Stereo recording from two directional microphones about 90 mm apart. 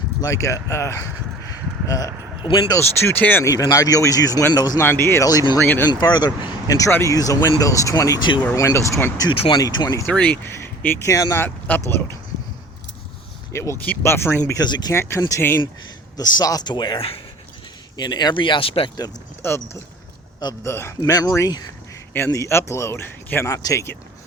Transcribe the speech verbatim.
like a, a, a Windows two ten even. I've always used Windows ninety-eight. I'll even bring it in farther and try to use a Windows twenty-two or Windows two twenty, twenty-three. It cannot upload. It will keep buffering because it can't contain the software in every aspect of, of, of the memory, and the upload cannot take it.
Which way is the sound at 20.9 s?
40° left (ahead or behind).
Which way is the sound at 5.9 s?
50° left (ahead or behind).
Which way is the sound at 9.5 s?
50° left (ahead or behind).